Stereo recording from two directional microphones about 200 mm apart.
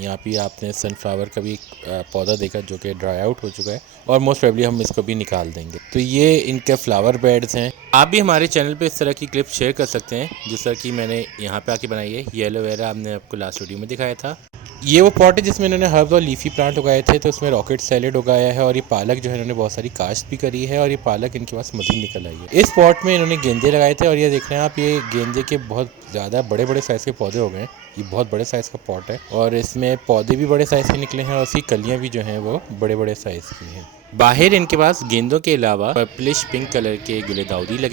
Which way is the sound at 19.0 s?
40° right (ahead or behind).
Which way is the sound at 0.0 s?
40° right (ahead or behind).